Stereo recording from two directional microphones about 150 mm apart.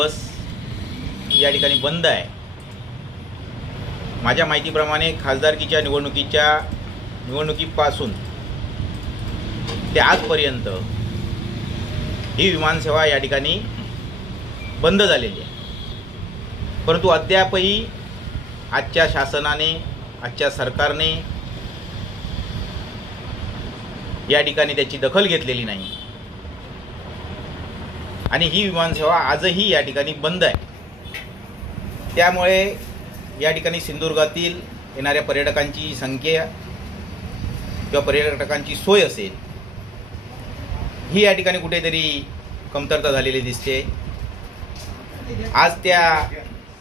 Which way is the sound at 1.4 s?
Centre (ahead or behind).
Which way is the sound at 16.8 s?
5° right (ahead or behind).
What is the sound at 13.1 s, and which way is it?
Speech, 20° right (ahead or behind).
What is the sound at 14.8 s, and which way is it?
A man's voice, 15° right (ahead or behind).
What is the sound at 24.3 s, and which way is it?
A man's voice, 15° right (ahead or behind).